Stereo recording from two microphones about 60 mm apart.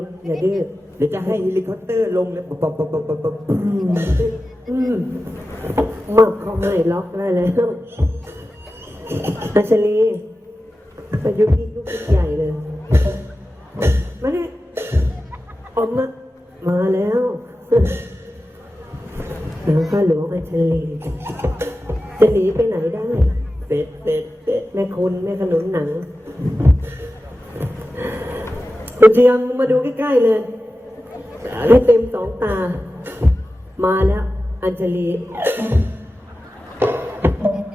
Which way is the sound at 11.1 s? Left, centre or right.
Right.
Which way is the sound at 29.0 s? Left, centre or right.
Right.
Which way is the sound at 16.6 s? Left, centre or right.
Right.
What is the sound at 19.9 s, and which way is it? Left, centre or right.
A woman's voice, right.